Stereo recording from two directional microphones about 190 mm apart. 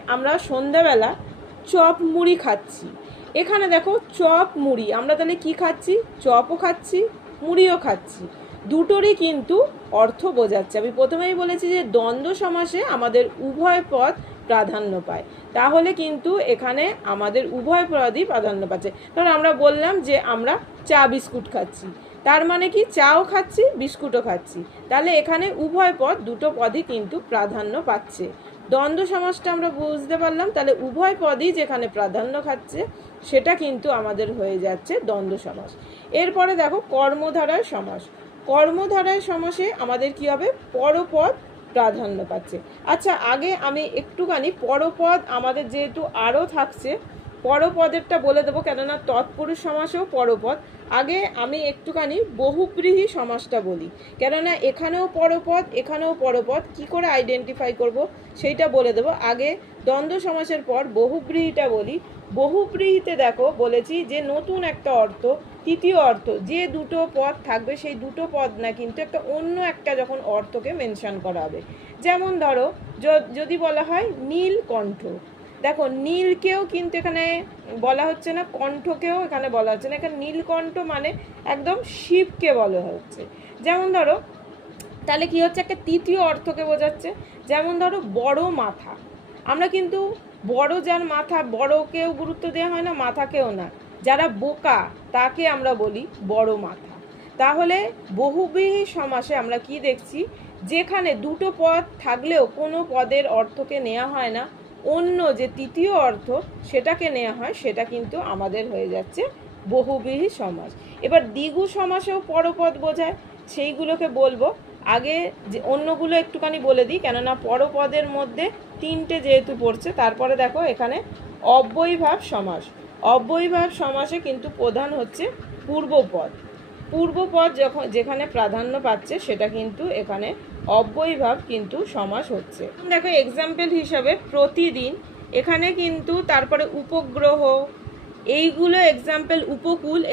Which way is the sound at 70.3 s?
40° right (ahead or behind).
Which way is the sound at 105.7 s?
40° right (ahead or behind).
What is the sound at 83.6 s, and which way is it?
A woman's voice, 40° right (ahead or behind).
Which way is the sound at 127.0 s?
40° right (ahead or behind).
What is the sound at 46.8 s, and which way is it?
A woman's voice, 35° right (ahead or behind).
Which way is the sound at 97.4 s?
35° right (ahead or behind).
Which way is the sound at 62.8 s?
35° right (ahead or behind).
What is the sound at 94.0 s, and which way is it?
A woman's voice, 40° right (ahead or behind).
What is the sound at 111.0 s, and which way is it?
A woman's voice, 40° right (ahead or behind).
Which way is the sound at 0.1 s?
25° right (ahead or behind).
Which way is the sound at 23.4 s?
30° right (ahead or behind).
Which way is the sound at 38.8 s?
35° right (ahead or behind).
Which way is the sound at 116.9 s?
45° right (ahead or behind).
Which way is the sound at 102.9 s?
40° right (ahead or behind).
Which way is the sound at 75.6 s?
40° right (ahead or behind).